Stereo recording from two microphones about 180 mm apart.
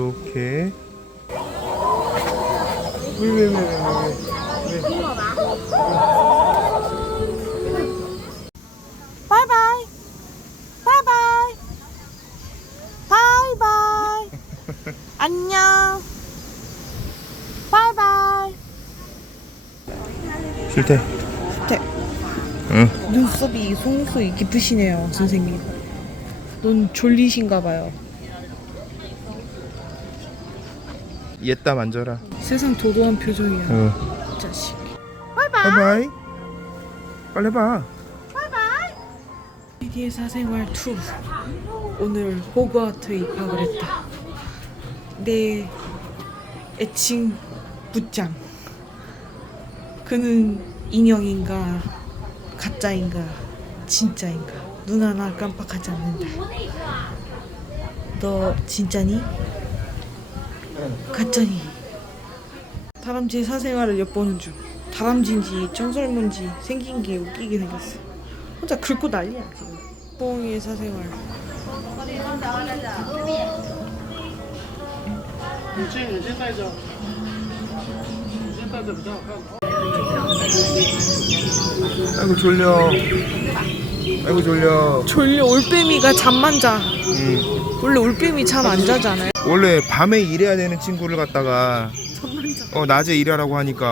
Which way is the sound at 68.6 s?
Centre (ahead or behind).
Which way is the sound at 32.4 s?
65° left (ahead or behind).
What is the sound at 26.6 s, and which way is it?
A woman's voice, 45° left (ahead or behind).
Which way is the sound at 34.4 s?
65° left (ahead or behind).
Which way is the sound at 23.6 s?
45° left (ahead or behind).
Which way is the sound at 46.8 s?
Centre (ahead or behind).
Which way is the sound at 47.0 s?
Centre (ahead or behind).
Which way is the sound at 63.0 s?
Centre (ahead or behind).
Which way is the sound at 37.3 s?
10° right (ahead or behind).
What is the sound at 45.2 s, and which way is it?
Speech, 5° right (ahead or behind).